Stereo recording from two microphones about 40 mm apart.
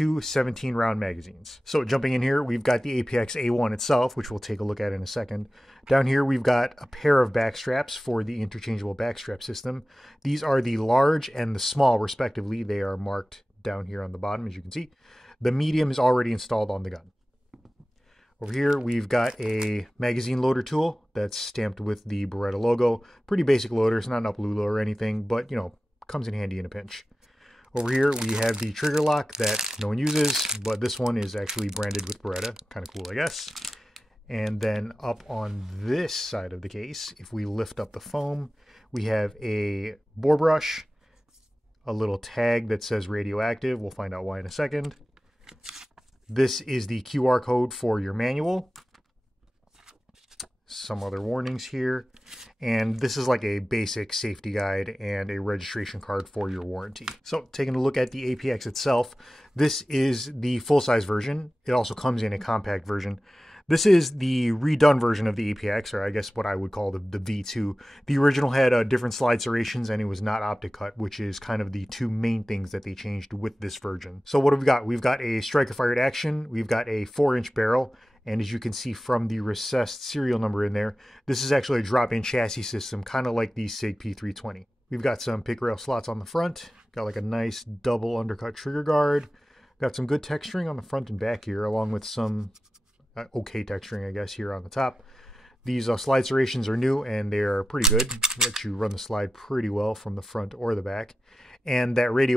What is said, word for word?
two seventeen round magazines. So jumping in here, we've got the A P X A one itself, which we'll take a look at in a second. Down here, we've got a pair of back straps for the interchangeable backstrap system. These are the large and the small, respectively. They are marked down here on the bottom, as you can see. The medium is already installed on the gun. Over here, we've got a magazine loader tool that's stamped with the Beretta logo. Pretty basic loader. It's not an up-Lula or anything, but, you know, comes in handy in a pinch. Over here, we have the trigger lock that no one uses, but this one is actually branded with Beretta. Kind of cool, I guess. And then up on this side of the case, if we lift up the foam, we have a bore brush, a little tag that says radioactive. We'll find out why in a second. This is the Q R code for your manual. Some other warnings here. And this is like a basic safety guide and a registration card for your warranty. So taking a look at the A P X itself, this is the full-size version. It also comes in a compact version. This is the redone version of the A P X, or I guess what I would call the, the V two. The original had uh, different slide serrations and it was not optic cut, which is kind of the two main things that they changed with this version. So what have we got? We've got a striker fired action, we've got a four inch barrel, and as you can see from the recessed serial number in there, this is actually a drop-in chassis system, kind of like the SIG P three twenty. We've got some pick rail slots on the front, got like a nice double undercut trigger guard, got some good texturing on the front and back here, along with some Uh, okay texturing, I guess, here on the top. These uh, slide serrations are new and they're pretty good. Let you run the slide pretty well from the front or the back. And that radio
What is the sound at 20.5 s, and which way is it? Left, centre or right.
Speech, centre.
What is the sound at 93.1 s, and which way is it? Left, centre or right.
Speech, centre.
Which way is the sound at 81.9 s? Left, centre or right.
Centre.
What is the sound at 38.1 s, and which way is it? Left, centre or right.
Speech, centre.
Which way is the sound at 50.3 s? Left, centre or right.
Centre.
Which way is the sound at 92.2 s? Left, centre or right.
Centre.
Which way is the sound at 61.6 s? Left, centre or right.
Centre.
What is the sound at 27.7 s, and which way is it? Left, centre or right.
Speech, right.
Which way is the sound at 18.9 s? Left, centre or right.
Centre.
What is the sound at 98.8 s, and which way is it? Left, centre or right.
Speech, centre.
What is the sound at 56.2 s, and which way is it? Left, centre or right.
Speech, centre.